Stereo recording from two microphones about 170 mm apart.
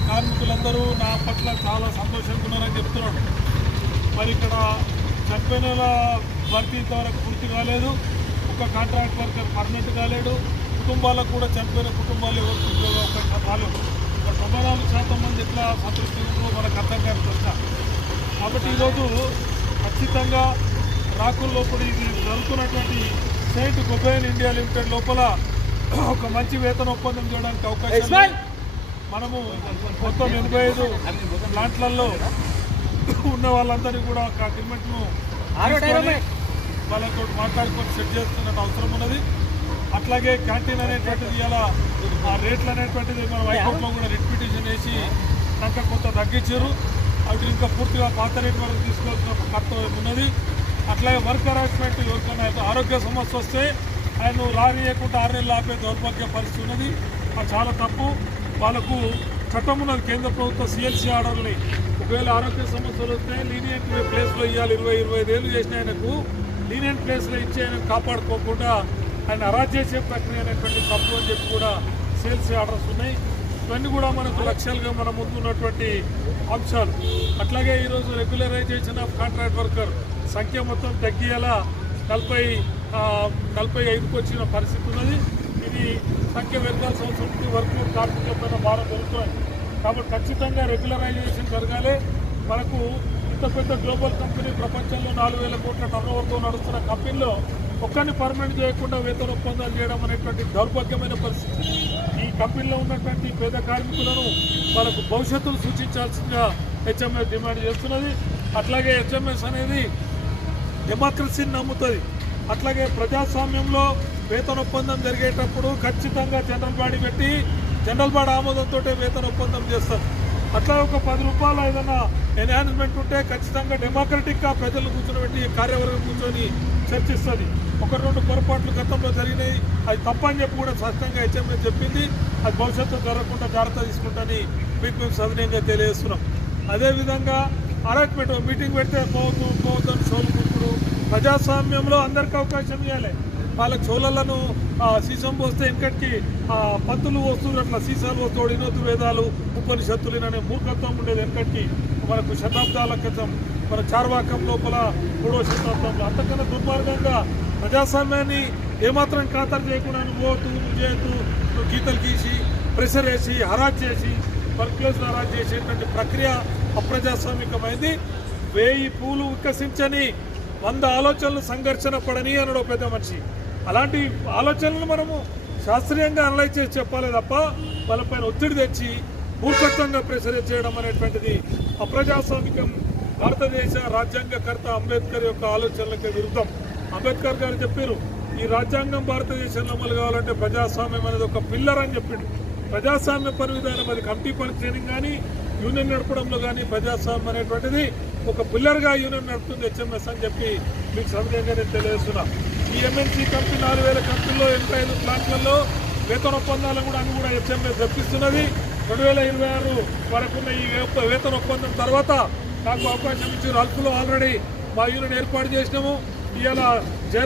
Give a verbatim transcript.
కార్మికులందరూ నా పట్ల చాలా సంతోషంగా ఉన్నారని చెప్తున్నాడు. మరి ఇక్కడ చనిపోయిన భర్తీ ఇంతవరకు పూర్తి కాలేదు. ఒక కాంట్రాక్ట్ వర్కర్ పర్మనెంట్ కాలేడు. కుటుంబాలకు కూడా చనిపోయిన కుటుంబాలు ఎవరికి ఉద్యోగ అవకాశం రాలేదు. మరి తొంభై నాలుగు శాతం మంది ఎట్లా సంతృప్తి ఉందో మనకు అర్థం కాని ప్రశ్న. కాబట్టి ఈరోజు ఖచ్చితంగా రాకుల్లో కూడా ఇది జరుగుతున్నటువంటి సెయింట్ గొబైన్ ఇండియా లిమిటెడ్ లోపల ఒక మంచి వేతన ఒప్పందం చేయడానికి అవకాశం. మనము మొత్తం ఎనభై ఐదు ప్లాంట్లలో ఉన్న వాళ్ళందరినీ కూడా ఒక అగ్రిమెంట్ను వాళ్ళతో మాట్లాడుకొని సెట్ చేస్తున్న అవసరం ఉన్నది. అట్లాగే క్యాంటీన్ అనేటువంటిది ఇలా ఆ రేట్లు అనేటువంటిది మనం హైకోర్టులో కూడా రిట్ పిటిషన్ వేసి దాంట్లో కొంత తగ్గించారు. అవి ఇంకా పూర్తిగా పాత రేట్ వరకు తీసుకోవాల్సిన కర్తవ్యం ఉన్నది. అట్లాగే వర్క్ హెరాస్మెంట్ ఎవరికైనా ఆరోగ్య సమస్య వస్తే ఆయన రానియకుండా ఆరు నెలలు ఆపే దౌర్భాగ్య పరిస్థితి ఉన్నది. అది చాలా తప్పు. వాళ్ళకు చట్టం ఉన్నది. కేంద్ర ప్రభుత్వం సిఎల్సి ఆర్డర్ని ఒకవేళ ఆరోగ్య సమస్యలు వస్తే లీనియంట్ ప్లేస్లో ఇవ్వాలి. ఇరవై ఇరవై ఐదు ఏళ్ళు చేసిన ఆయనకు లీనియంట్ ప్లేస్లో ఇచ్చి ఆయన కాపాడుకోకుండా ఆయన అరాజ్ చేసే ప్రక్రియ అనేటువంటి తప్పు అని చెప్పి కూడా సిఎల్సి ఆర్డర్స్ ఉన్నాయి. ఇవన్నీ కూడా మనకు లక్ష్యాలుగా మన ముందు ఉన్నటువంటి అంశాలు. అట్లాగే ఈరోజు రెగ్యులరైజేషన్ ఆఫ్ కాంట్రాక్ట్ వర్కర్ సంఖ్య మొత్తం తగ్గియాలా నలభై నలభై ఐదుకు వచ్చిన పరిస్థితి ఉన్నది. ఇది సంఖ్య పెరగాల్సిన అవసరం ఉంది. వర్క్ కార్మికుల పైన భారం పెరుగుతుంది. కాబట్టి ఖచ్చితంగా రెగ్యులరైజేషన్ జరగాలి. మనకు ఇంత పెద్ద గ్లోబల్ కంపెనీ ప్రపంచంలో నాలుగు వేల కోట్ల టర్న్ ఓవర్తో నడుస్తున్న కంపెనీలో ఒక్కరిని పర్మనెంట్ చేయకుండా వేతన ఒప్పందాలు చేయడం అనేటువంటి దౌర్భాగ్యమైన పరిస్థితి. ఈ కంపెనీలో ఉన్నటువంటి పేద కార్మికులను వాళ్ళకు భవిష్యత్తును సూచించాల్సిందిగా హెచ్ఎంఎస్ డిమాండ్ చేస్తున్నది. అట్లాగే హెచ్ఎంఎస్ అనేది డెమోక్రసీని నమ్ముతుంది. అట్లాగే ప్రజాస్వామ్యంలో వేతన ఒప్పందం జరిగేటప్పుడు ఖచ్చితంగా జనరల్ బాడీ పెట్టి జనరల్ బాడీ ఆమోదంతో వేతన ఒప్పందం చేస్తారు. అట్లా ఒక పది రూపాయలు ఏదైనా ఎన్హాన్స్మెంట్ ఉంటే ఖచ్చితంగా డెమోక్రటిక్గా ప్రజలు కూర్చోబెట్టి కార్యవర్గం కూర్చొని చర్చిస్తుంది. ఒక రెండు పొరపాట్లు గతంలో జరిగినాయి, అది తప్పని చెప్పి కూడా స్పష్టంగా హెచ్ఎంఎస్ చెప్పింది. అది భవిష్యత్తు జరగకుండా జాగ్రత్త తీసుకుంటాని మీకు మేము సవినయంగా తెలియజేస్తున్నాం. అదేవిధంగా అరేంజ్మెంట్ మీటింగ్ పెడితే పోవద్దు పోవద్దని షోలు కూర్చుడు. ప్రజాస్వామ్యంలో అందరికీ అవకాశం ఇవ్వాలి. వాళ్ళ చోళలను సీసం పోస్తే ఇంకటికి పంతులు వస్తువులు అట్లా సీసాలు వస్తువుడు ఇనొద్దు వేదాలు ఉపనిషత్తులు అనే మూర్ఖత్వం ఉండేది. వెనకటికి మనకు శతాబ్దాల క్రితం మన చార్వాకం లోపల మూడో శతాబ్దంలో అంతకన్నా దుర్మార్గంగా ప్రజాస్వామ్యాన్ని ఏమాత్రం ఖాతరు చేయకుండా నువ్వు పోతూ నువ్వు చేయొద్దు, నువ్వు గీతలు గీసి ప్రెషర్ వేసి హరాజ్ చేసి వర్క్ ప్లేస్లో హరాజ్ చేసేటువంటి ప్రక్రియ అప్రజాస్వామికమైంది. వేయి పూలు వికసించని వంద ఆలోచనలు సంఘర్షణ పడని అన్నాడు పెద్ద మనిషి. అలాంటి ఆలోచనలు మనము శాస్త్రీయంగా అనలైజ్ చేసి చెప్పాలి తప్ప వాళ్ళపైన ఒత్తిడి తెచ్చి మూర్ఖత్వంగా ప్రెషర్ చేయడం అనేటువంటిది అప్రజాస్వామికం. భారతదేశ రాజ్యాంగకర్త అంబేద్కర్ యొక్క ఆలోచనలకు విరుద్ధం. అంబేద్కర్ గారు చెప్పారు, ఈ రాజ్యాంగం భారతదేశంలో అమలు కావాలంటే ప్రజాస్వామ్యం అనేది ఒక పిల్లర్ అని చెప్పిండు. ప్రజాస్వామ్య పని విధానం అది కమిటీ పని ట్రైనింగ్ కానీ యూనియన్ నడపడంలో కానీ ప్రజాస్వామ్యం అనేటువంటిది ఒక పిల్లర్గా యూనియన్ నడుపుతుంది హెచ్ఎంఎస్ అని చెప్పి మీకు సవినయంగా నేను తెలియజేస్తున్నా. ఈ ఎంఎన్సీ కంపెనీ నాలుగు వేల కంపెనీల్లో ఎనభై ఐదు ప్లాంట్లలో వేతన ఒప్పందాలను కూడా అన్ని కూడా హెచ్ఎంఎస్ తెప్పిస్తున్నది. రెండు వేల ఇరవై ఆరు వరకున్న ఈ వేతన ఒప్పందం తర్వాత నాకు అవకాశం ఇచ్చారు. అల్పులో ఆల్రెడీ మా యూనియన్ ఏర్పాటు చేసినాము. ఇవాళ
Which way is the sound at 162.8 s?
20° left (ahead or behind).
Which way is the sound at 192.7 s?
15° left (ahead or behind).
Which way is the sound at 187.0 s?
15° left (ahead or behind).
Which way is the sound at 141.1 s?
20° left (ahead or behind).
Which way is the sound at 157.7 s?
15° left (ahead or behind).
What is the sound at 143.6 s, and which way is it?
Speech, 20° left (ahead or behind).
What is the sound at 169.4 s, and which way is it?
Speech, 15° left (ahead or behind).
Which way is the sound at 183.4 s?
15° left (ahead or behind).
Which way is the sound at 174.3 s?
15° left (ahead or behind).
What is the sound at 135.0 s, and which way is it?
Speech, 20° left (ahead or behind).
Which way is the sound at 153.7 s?
20° left (ahead or behind).